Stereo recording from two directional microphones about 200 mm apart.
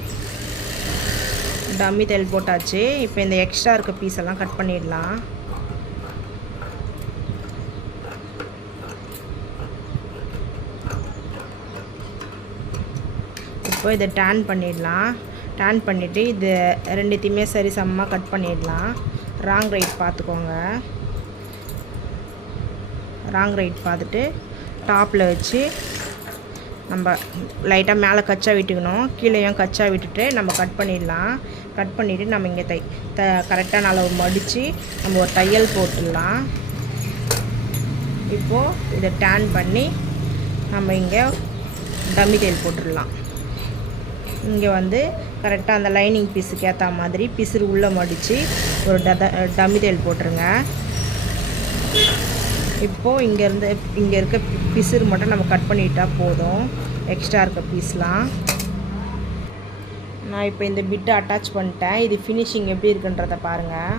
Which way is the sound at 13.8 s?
45° right (ahead or behind).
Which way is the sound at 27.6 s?
50° right (ahead or behind).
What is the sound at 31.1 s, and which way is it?
Speech, 55° right (ahead or behind).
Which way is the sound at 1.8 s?
45° right (ahead or behind).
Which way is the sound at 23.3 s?
60° right (ahead or behind).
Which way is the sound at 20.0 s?
50° right (ahead or behind).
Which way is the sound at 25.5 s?
50° right (ahead or behind).